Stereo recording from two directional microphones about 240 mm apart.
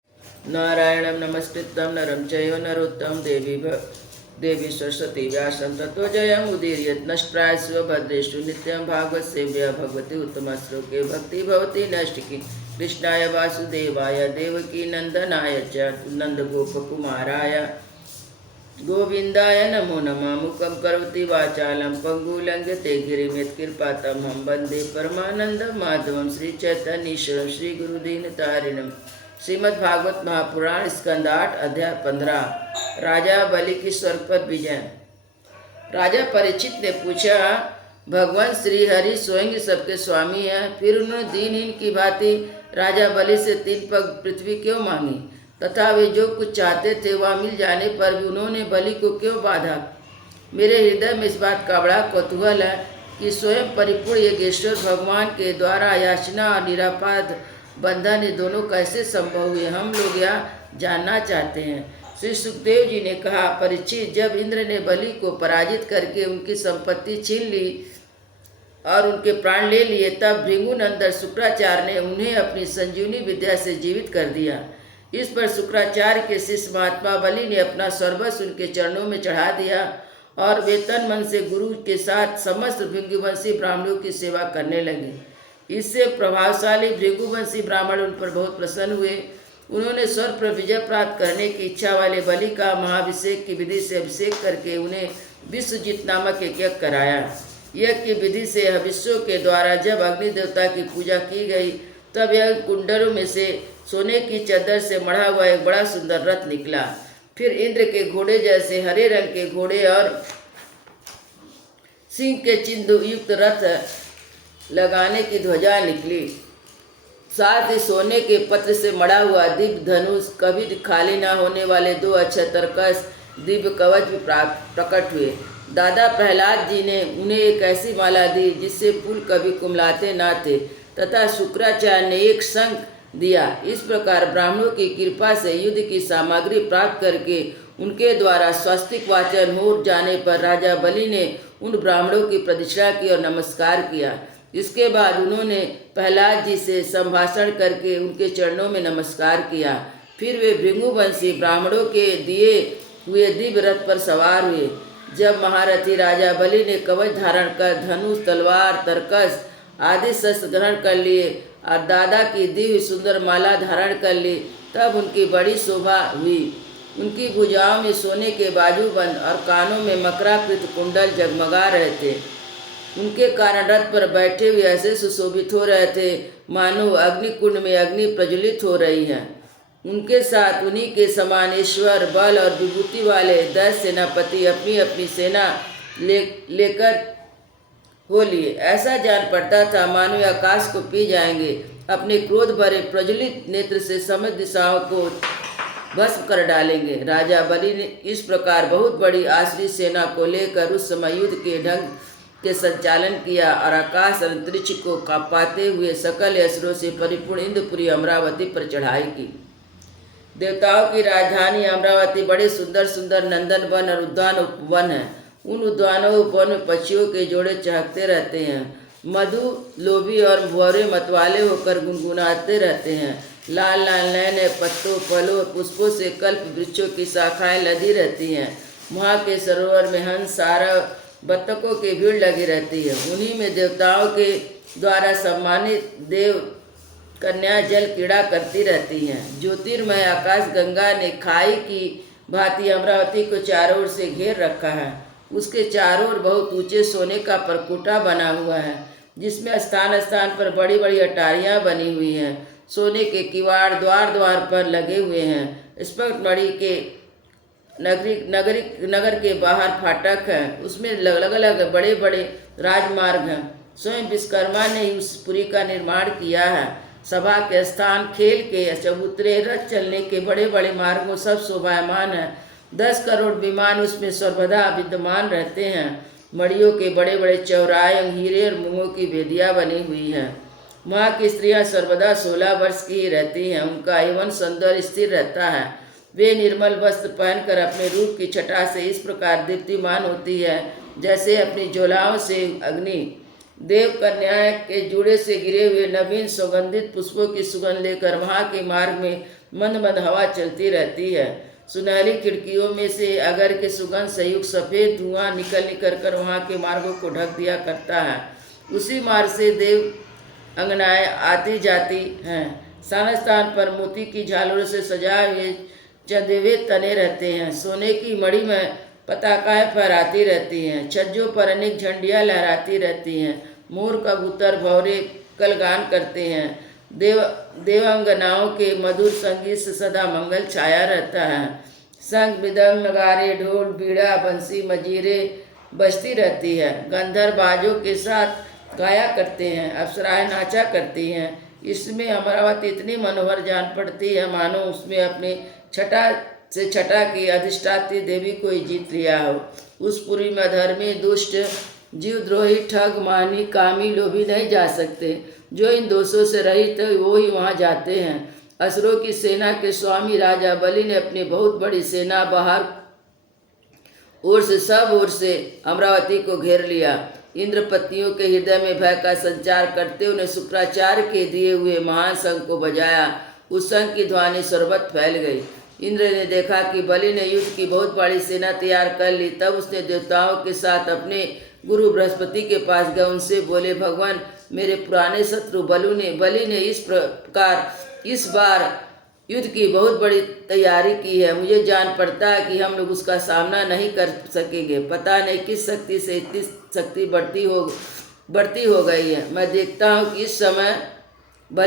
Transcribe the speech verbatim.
नारायणं नमस्कृतं नरं चैव नरोत्तमं देवी देवी सरस्वती व्यासं ततो जयं उदीरयेत् नष्टप्रायस्व भद्रेषु नित्यं भागवत सेव्या भगवती उत्तम श्लोके भक्ति भवति नैष्टिकी कृष्णाय वासुदेवाय देवकी नंदनाय च नंदगोपकुमाराय गोविंदाय नमो नमः। मुखं करोति वाचालं पंगुलंघ्यते गिरिं यत्कृपातमहं वन्दे परमानन्दं माधवं श्री चैतन्येश्वरं श्री गुरुदीनतारिणं। श्रीमद्भागवत महापुराण स्कंद आठ अध्याय पंद्रह। राजा बलि की स्वर्ग पर विजय। राजा परीक्षित ने पूछा, भगवान श्री हरि स्वयं सबके स्वामी हैं, फिर उन्होंने दीनहीन की भांति राजा बलि से तीन पग पृथ्वी क्यों मांगी तथा वे जो कुछ चाहते थे वह मिल जाने पर भी उन्होंने बलि को क्यों बाधा। मेरे हृदय में इस बात का बड़ा कौतूहल है कि स्वयं परिपूर्ण योगेश्वर भगवान के द्वारा याचना और निरापाद बंधन ये दोनों कैसे संभव हुए, हम लोग यह जानना चाहते हैं। श्री सुखदेव जी ने कहा, परीक्षित, जब इंद्र ने बलि को पराजित करके उनकी संपत्ति छीन ली और उनके प्राण ले लिए, तब भृगुनंदन शुक्राचार्य ने उन्हें अपनी संजीवनी विद्या से जीवित कर दिया। इस पर शुक्राचार्य के शिष्य महात्मा बलि ने अपना सर्वस्व उनके चरणों में चढ़ा दिया और वे तन मन से गुरु के साथ समस्त भृगुवंशी ब्राह्मणों की सेवा करने लगे। इससे प्रभावशाली भृगुवंशी ब्राह्मण उन पर बहुत प्रसन्न हुए। उन्होंने स्वर्ग पर विजय प्राप्त करने की इच्छा वाले बलि का महाभिषेक की विधि से अभिषेक करके उन्हें विश्वजीत नामक एक यज्ञ कराया। यज्ञ की विधि से विश्व के द्वारा जब अग्नि देवता की पूजा की गई, तब यह कुंडलों में से सोने की चादर से मढ़ा हुआ एक बड़ा सुंदर रथ निकला। फिर इंद्र के घोड़े जैसे हरे रंग के घोड़े और सिंह के चिन्ह युक्त रथ लगाने की ध्वजा निकली। साथ ही सोने के पत्र से मढ़ा हुआ दिव्य धनुष, कभी खाली न होने वाले दो अच्छे तरकस दिव्य कवच भी प्रकट हुए। दादा प्रहलाद जी ने उन्हें एक ऐसी माला दी जिससे फूल कभी कुमलाते न थे, तथा शुक्राचार्य ने एक शंख दिया। इस प्रकार ब्राह्मणों की कृपा से युद्ध की सामग्री प्राप्त करके उनके द्वारा स्वस्तिक वाचन हो जाने पर राजा बलि ने उन ब्राह्मणों की प्रदक्षिणा की और नमस्कार किया। इसके बाद उन्होंने प्रहलाद जी से संभाषण करके उनके चरणों में नमस्कार किया। फिर वे भृगुवंशी ब्राह्मणों के दिए हुए दिव्य रथ पर सवार हुए। जब महारथी राजा बलि ने कवच धारण कर धनुष, तलवार, तरकस आदि शस्त्र ग्रहण कर लिए और दादा की दी हुई सुंदर माला धारण कर ली, तब उनकी बड़ी शोभा हुई। उनकी भुजाओं में सोने के बाजूबंद और कानों में मकराकृत कुंडल जगमगा रहे थे। उनके कारण रथ पर बैठे हुए ऐसे सुशोभित हो रहे थे मानो अग्निकुंड में अग्नि प्रज्वलित हो रही है। उनके साथ उन्हीं के समान ईश्वर, बल और विभूति वाले दस सेनापति अपनी अपनी सेना ले लेकर हो लिए। ऐसा जान पड़ता था मानो आकाश को पी जाएंगे। अपने क्रोध भरे प्रज्वलित नेत्र से समस्त दिशाओं को भस्म कर डालेंगे। राजा बलि ने इस प्रकार बहुत बड़ी आश्रित सेना को लेकर उस समय युद्ध के ढंग के संचालन किया और आकाश अंतरिक्ष को कांपाते हुए सकल असुरों से परिपूर्ण इंद्रपुरी अमरावती पर चढ़ाई की। देवताओं की राजधानी अमरावती बड़े सुंदर सुंदर नंदन वन और उद्यान उपवन है। उन उद्यानों उपवन में पक्षियों के जोड़े चहकते रहते हैं। मधु लोभी और भौरे मतवाले होकर गुनगुनाते रहते हैं। लाल लाल नए नए पत्तों, फलों और पुष्पों से कल्प वृक्षों की शाखाएं लदी रहती हैं। वहाँ के सरोवर में हंस, सारा, बत्तखों की भीड़ लगी रहती है। उन्हीं में देवताओं के द्वारा सम्मानित देव कन्या जल क्रीड़ा करती रहती हैं। ज्योतिर्मय आकाश गंगा ने खाई की भांति अमरावती को चारों ओर से घेर रखा है। उसके चारों ओर बहुत ऊंचे सोने का परकोटा बना हुआ है, जिसमें स्थान स्थान पर बड़ी बड़ी अटारियाँ बनी हुई हैं। सोने के किवाड़ द्वार द्वार पर लगे हुए हैं। स्पष्ट मणि के नगरी नगरी नगर के बाहर फाटक है। उसमें अलग अलग बड़े बड़े राजमार्ग हैं। स्वयं विश्वकर्मा ने ही उस पुरी का निर्माण किया है। सभा के स्थान, खेल के चबूतरे, रथ चलने के बड़े बड़े मार्गों सब शोभायमान है। दस करोड़ विमान उसमें सर्वदा विद्यमान रहते हैं। मड़ियों के बड़े बड़े चौराहे, हीरे और मूंगों की वेदियाँ बनी हुई हैं। वहाँ की स्त्रियाँ सर्वदा सोलह वर्ष की ही रहती हैं। उनका यौवन सौंदर्य स्थिर रहता है। वे निर्मल वस्त्र पहनकर अपने रूप की छटा से इस प्रकार दीप्तिमान होती है, जैसे अपनी ज्वालाओं से अग्नि। देव कन्याएं के जूड़े से गिरे हुए नवीन सुगंधित पुष्पों की सुगंध लेकर वहाँ के मार्ग में मंद मंद हवा चलती रहती है। सुनहरी खिड़कियों में से अगर के सुगंध से युक्त सफ़ेद धुआं निकल निकल कर वहाँ के मार्गों को ढक दिया करता है। उसी मार्ग से देव अंगनाएं आती जाती हैं। स्थान स्थान पर मोती की झालरों से सजाए हुए चंदेवे तने रहते हैं। सोने की मणि में पताकाएं फहराती रहती हैं। छज्जों पर अनेक झंडियाँ लहराती रहती हैं। मोर, कबूतर, भौरे कलगान करते हैं। देव देवांगनाओं के मधुर संगीत से सदा मंगल छाया रहता है। शंख, मृदंग, नगारे, ढोल, बीड़ा, बंसी, मजीरे बजती रहती है। गंधर्व बाजों के साथ गाया करते हैं। अप्सराएं नाचा करती हैं। इसमें अमरावती इतनी मनोहर जान पड़ती है मानो उसमें अपने छटा से छटा की अधिष्ठात्री देवी को ही जीत लिया हो। उस पुरी में अधर्मी, दुष्ट, जीवद्रोही, ठग, मानी, कामी, लोभी नहीं जा सकते। जो इन दोषों से रहित है वो ही वहाँ जाते हैं। असुरों की सेना के स्वामी राजा बलि ने अपनी बहुत बड़ी सेना बाहर ओर से सब ओर से अमरावती को घेर लिया। इंद्रपत्नियों के हृदय में भय का संचार करते उन्हें शुक्राचार्य के दिए हुए महान शंख को बजाया। उस शंख की ध्वनि सर्वत्र फैल गई। इंद्र ने देखा कि बलि ने युद्ध की बहुत बड़ी सेना तैयार कर ली। तब उसने देवताओं के साथ अपने गुरु बृहस्पति के पास गए। उनसे बोले, भगवान, मेरे पुराने शत्रु बलु ने बलि ने इस प्रकार इस बार युद्ध की बहुत बड़ी तैयारी की है। मुझे जान पड़ता है कि हम लोग उसका सामना नहीं कर सकेंगे। पता नहीं किस शक्ति से इतनी शक्ति बढ़ती हो बढ़ती हो गई है। मैं देखता हूँ कि इस समय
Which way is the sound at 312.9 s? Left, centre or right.
Right.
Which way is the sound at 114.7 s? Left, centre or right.
Right.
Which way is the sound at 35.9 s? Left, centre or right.
Right.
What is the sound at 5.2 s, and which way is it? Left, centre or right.
Speech, right.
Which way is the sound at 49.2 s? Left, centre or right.
Right.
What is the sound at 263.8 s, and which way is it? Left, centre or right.
A man's voice, right.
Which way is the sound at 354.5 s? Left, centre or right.
Right.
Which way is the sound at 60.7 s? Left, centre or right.
Right.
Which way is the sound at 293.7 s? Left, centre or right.
Right.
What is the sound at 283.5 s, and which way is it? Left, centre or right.
A man's voice, right.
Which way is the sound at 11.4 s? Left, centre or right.
Right.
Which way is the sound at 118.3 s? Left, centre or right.
Right.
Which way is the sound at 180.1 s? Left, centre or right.
Right.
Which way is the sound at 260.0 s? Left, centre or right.
Right.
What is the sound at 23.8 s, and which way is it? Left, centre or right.
Speech, right.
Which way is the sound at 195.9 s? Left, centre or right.
Right.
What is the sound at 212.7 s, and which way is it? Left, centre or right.
Speech, right.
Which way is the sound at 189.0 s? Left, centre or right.
Right.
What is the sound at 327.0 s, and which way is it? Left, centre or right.
Speech, right.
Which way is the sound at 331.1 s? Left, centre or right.
Right.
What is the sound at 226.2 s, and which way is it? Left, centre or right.
Speech, right.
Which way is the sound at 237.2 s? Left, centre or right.
Right.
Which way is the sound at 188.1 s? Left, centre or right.
Right.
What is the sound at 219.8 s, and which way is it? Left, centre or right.
Speech, right.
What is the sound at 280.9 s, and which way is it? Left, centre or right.
A man's voice, right.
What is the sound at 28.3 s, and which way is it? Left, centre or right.
Speech, right.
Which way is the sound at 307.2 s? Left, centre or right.
Right.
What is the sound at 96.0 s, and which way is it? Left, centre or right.
Speech, right.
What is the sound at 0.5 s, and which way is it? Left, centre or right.
Speech, right.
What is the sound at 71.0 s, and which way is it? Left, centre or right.
Speech, right.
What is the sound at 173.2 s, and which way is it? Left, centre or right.
Speech, right.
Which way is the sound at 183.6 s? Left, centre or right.
Right.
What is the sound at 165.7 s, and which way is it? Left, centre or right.
Speech, right.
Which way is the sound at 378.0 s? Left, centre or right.
Right.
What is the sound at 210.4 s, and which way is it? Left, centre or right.
Speech, right.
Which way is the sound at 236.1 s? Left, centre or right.
Right.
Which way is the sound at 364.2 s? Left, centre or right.
Right.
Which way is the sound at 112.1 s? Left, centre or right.
Right.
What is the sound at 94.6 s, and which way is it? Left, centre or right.
Speech, right.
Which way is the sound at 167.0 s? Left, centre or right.
Right.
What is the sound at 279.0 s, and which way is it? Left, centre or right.
A man's voice, right.